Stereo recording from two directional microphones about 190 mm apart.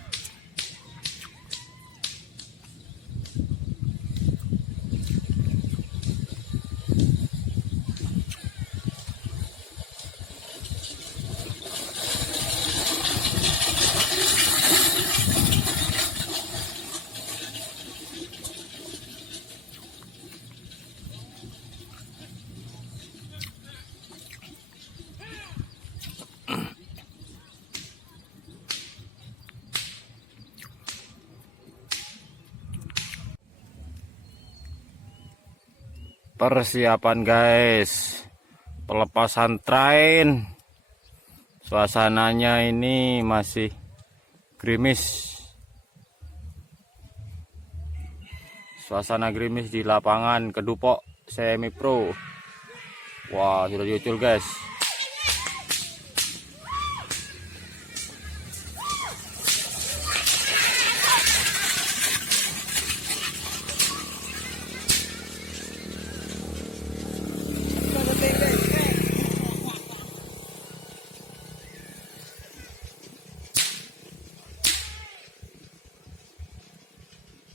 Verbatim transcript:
Persiapan guys, pelepasan train. Suasananya ini masih gerimis. Suasana gerimis di lapangan Kedupok Semi Pro. Wah, sudah diucul guys.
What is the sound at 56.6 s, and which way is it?
Music, 10° right (ahead or behind).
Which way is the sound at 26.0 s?
Centre (ahead or behind).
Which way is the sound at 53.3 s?
5° right (ahead or behind).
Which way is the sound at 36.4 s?
10° right (ahead or behind).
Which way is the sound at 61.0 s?
5° right (ahead or behind).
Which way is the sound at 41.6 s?
10° right (ahead or behind).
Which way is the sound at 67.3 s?
20° left (ahead or behind).